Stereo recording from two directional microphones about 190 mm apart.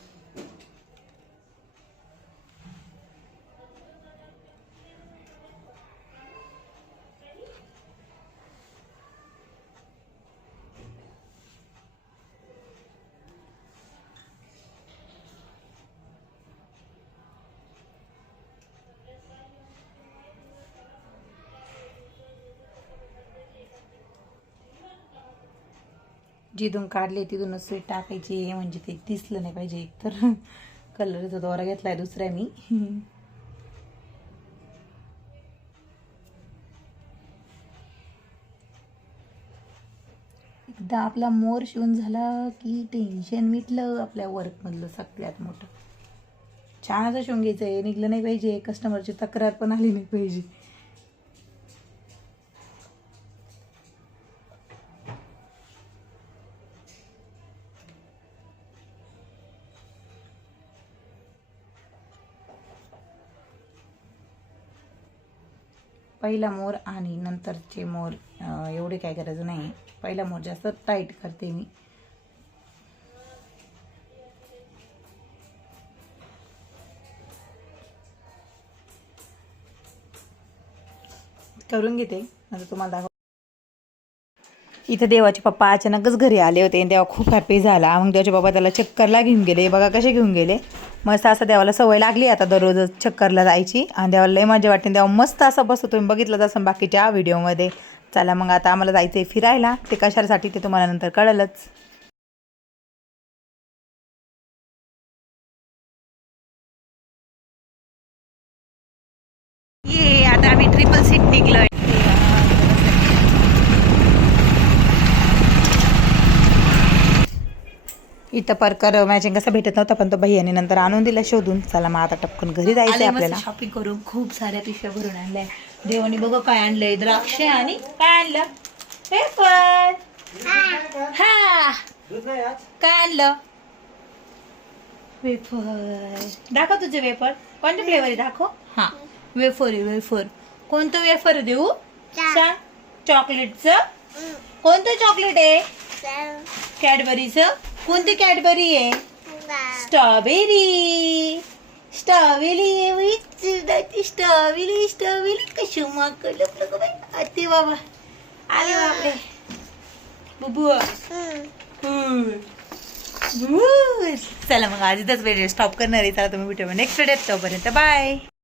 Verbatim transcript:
जिथून काढले तिथूनच स्वीट टाकायची, म्हणजे ते दिसलं नाही पाहिजे. एक तर कलरचा दोरा घेतलाय दुसरा मी. एकदा आपला मोर शिवून झाला की टेन्शन मिटलं आपल्या वर्कमधलं सगळ्यात मोठं. छान असं शिवून घ्यायचं आहे, निघलं नाही पाहिजे, कस्टमरची तक्रार पण आली नाही पाहिजे. पहिला मोर आणि नंतरचे मोर एवढे काय करायचं नाही. पहिला मोर जास्त टाईट करते मी. करून घेते आता तुम्हाला दाखव. इथे देवाचे पप्पा अचानकच घरी आले होते. तेव्हा खूप हॅपी झाला. मग देवाचे पप्पा त्याला चक्करला घेऊन गेले. बघा कसे घेऊन गेले. मस्त असं देवाला सवय लागली आता दररोज चक्करला जायची. आणि देवाला लय मजा वाटते. तेव्हा मस्त असं बसतो. तुम्ही बघितलं असं बाकीच्या व्हिडिओमध्ये. चला मग आता आम्हाला जायचं आहे फिरायला. ते कशासाठी ते तुम्हाला नंतर कळलंच. ये आता आम्ही ट्रिपल सीट निघलोय. इथं परकर मॅचिंग कसं भेटत नव्हता, पण तो भैयाने नंतर आणून दिला शोधून. चला मग आता टपकन घरी जायचंय आपल्याला. शॉपिंग करून खूप साऱ्या पिशव्या भरून आणल्या. देवानी बघा काय आणलंय, द्राक्ष आणि काय आणलं पेपर. हा काय आणलं वेफर. दाखव तुझे वेफर कोणते फ्लेवर आहे दाखव. हा वेफर आहे वेफर. कोणतं वेफर देऊ सांग. चॉकलेटचं. कोणतं चॉकलेट आहे. कॅडबरीचं. कोणती कॅडबरी आहे. स्ट्रॉबेरी. स्ट्रॉबेरी स्ट्रॉबेरी स्ट्रॉबेरी कशी माकल आते बाबा. आले बापरे बुबू. चला मग आज इथंच व्हिडिओ स्टॉप करणार आहे. चला तुम्ही भेटू नेक्स्ट व्हिडिओ. तोपर्यंत बाय.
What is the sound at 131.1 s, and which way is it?
A woman's voice, 30° right (ahead or behind).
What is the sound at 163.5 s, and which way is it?
A woman's voice, 30° right (ahead or behind).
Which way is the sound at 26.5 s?
10° left (ahead or behind).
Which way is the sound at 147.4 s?
30° right (ahead or behind).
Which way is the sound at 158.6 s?
20° left (ahead or behind).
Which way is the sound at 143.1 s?
30° right (ahead or behind).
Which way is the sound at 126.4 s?
35° right (ahead or behind).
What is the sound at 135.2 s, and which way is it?
A woman's voice, 25° right (ahead or behind).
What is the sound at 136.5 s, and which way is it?
A woman's voice, 35° right (ahead or behind).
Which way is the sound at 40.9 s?
5° right (ahead or behind).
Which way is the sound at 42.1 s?
5° right (ahead or behind).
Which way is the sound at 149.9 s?
25° right (ahead or behind).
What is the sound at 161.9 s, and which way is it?
Speech, 35° right (ahead or behind).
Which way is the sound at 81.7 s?
20° left (ahead or behind).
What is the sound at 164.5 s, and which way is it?
A woman's voice, centre (ahead or behind).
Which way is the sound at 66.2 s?
5° left (ahead or behind).